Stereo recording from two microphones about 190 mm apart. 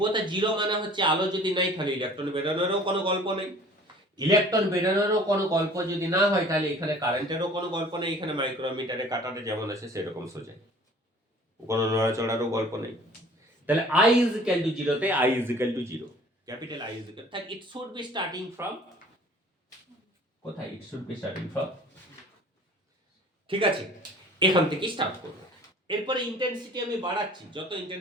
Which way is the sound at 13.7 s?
10° right (ahead or behind).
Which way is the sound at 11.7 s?
15° right (ahead or behind).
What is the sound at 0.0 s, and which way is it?
Speech, 25° right (ahead or behind).